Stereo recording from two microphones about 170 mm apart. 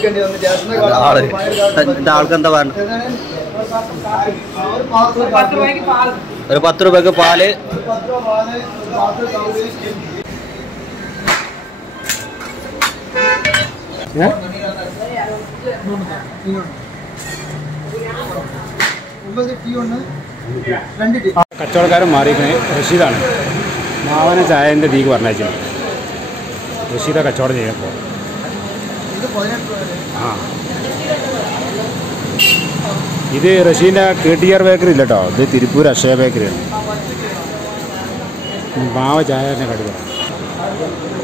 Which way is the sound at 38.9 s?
5° left (ahead or behind).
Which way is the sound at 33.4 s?
5° right (ahead or behind).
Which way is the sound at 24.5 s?
Centre (ahead or behind).